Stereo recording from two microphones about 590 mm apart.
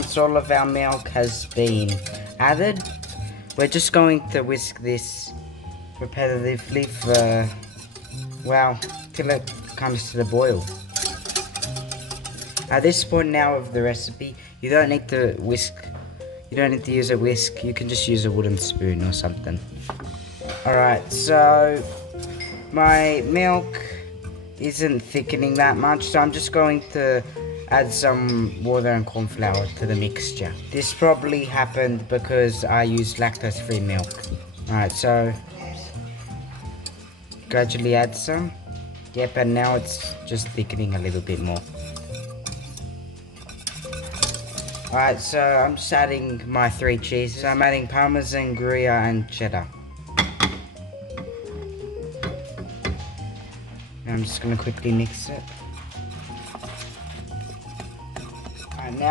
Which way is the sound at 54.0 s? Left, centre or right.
Centre.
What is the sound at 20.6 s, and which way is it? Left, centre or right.
Speech, centre.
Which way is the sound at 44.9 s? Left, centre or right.
Centre.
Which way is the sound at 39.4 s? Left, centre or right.
Centre.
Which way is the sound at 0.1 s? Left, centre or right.
Centre.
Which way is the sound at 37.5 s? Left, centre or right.
Centre.